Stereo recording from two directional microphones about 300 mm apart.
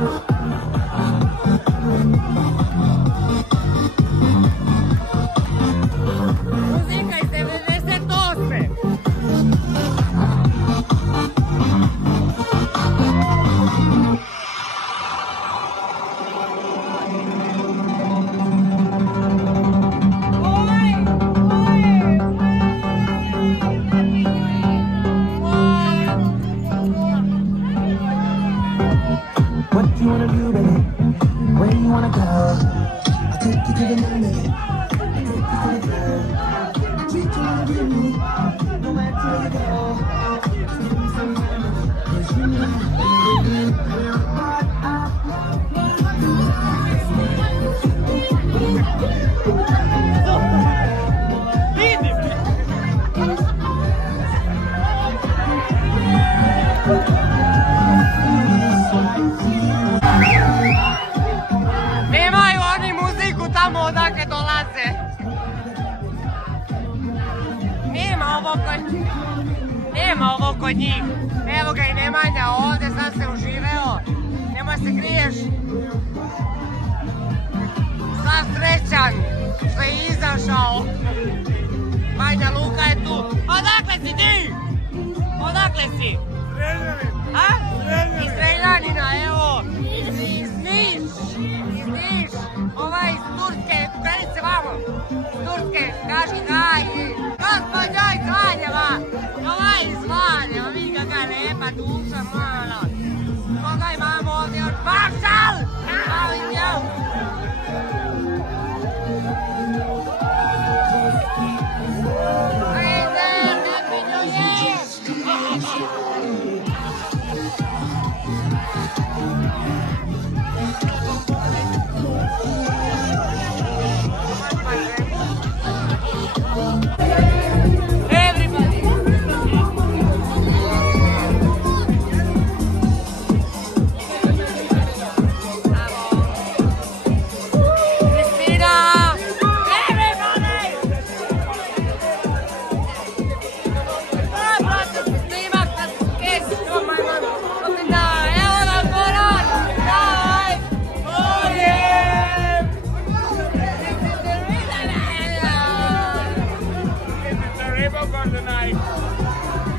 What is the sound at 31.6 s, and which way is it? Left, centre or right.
Music, centre.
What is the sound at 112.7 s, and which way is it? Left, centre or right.
Music, centre.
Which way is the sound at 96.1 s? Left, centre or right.
Centre.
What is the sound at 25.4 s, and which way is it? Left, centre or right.
Music, centre.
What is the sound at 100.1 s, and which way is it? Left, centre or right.
Speech, centre.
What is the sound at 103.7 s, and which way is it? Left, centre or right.
Music, centre.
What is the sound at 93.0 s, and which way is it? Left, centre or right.
Music, centre.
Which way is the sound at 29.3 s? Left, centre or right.
Centre.